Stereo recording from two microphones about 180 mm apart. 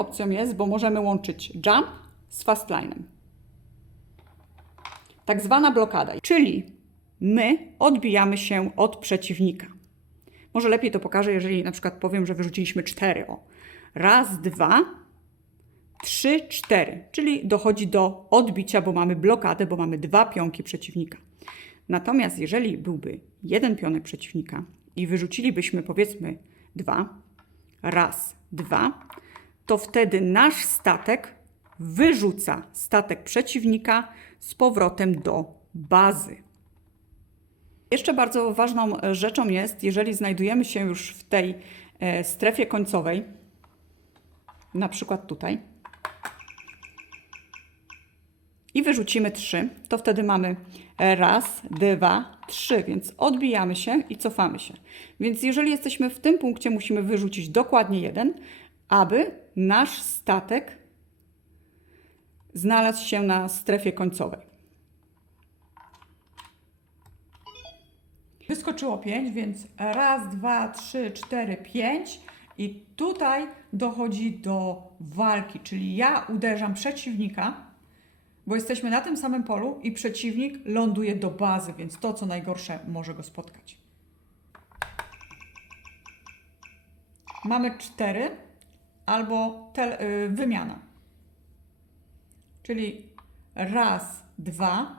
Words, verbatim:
opcją jest, bo możemy łączyć jump z fastline'em. Tak zwana blokada, czyli my odbijamy się od przeciwnika. Może lepiej to pokażę, jeżeli na przykład powiem, że wyrzuciliśmy cztery. O. Raz, dwa, trzy, cztery. Czyli dochodzi do odbicia, bo mamy blokadę, bo mamy dwa pionki przeciwnika. Natomiast jeżeli byłby jeden pionek przeciwnika i wyrzucilibyśmy powiedzmy dwa, raz, dwa, to wtedy nasz statek wyrzuca statek przeciwnika z powrotem do bazy. Jeszcze bardzo ważną rzeczą jest, jeżeli znajdujemy się już w tej e, strefie końcowej, na przykład tutaj, i wyrzucimy trzy, to wtedy mamy raz, dwa, trzy, więc odbijamy się i cofamy się. Więc jeżeli jesteśmy w tym punkcie, musimy wyrzucić dokładnie jeden, aby nasz statek znalazł się na strefie końcowej. Wyskoczyło pięć, więc raz, dwa, trzy, cztery, pięć i tutaj dochodzi do walki, czyli ja uderzam przeciwnika, bo jesteśmy na tym samym polu i przeciwnik ląduje do bazy, więc to, co najgorsze, może go spotkać. Mamy cztery albo te, yy, wymiana. Czyli raz, dwa,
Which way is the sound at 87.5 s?
40° right (ahead or behind).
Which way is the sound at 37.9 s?
45° right (ahead or behind).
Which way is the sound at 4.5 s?
5° right (ahead or behind).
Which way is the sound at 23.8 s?
50° right (ahead or behind).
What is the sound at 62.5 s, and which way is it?
A woman's voice, 40° right (ahead or behind).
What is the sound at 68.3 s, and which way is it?
A woman's voice, 40° right (ahead or behind).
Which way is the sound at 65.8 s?
Centre (ahead or behind).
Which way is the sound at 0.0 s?
30° right (ahead or behind).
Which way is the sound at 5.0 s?
35° right (ahead or behind).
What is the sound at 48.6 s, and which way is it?
A woman's voice, 45° right (ahead or behind).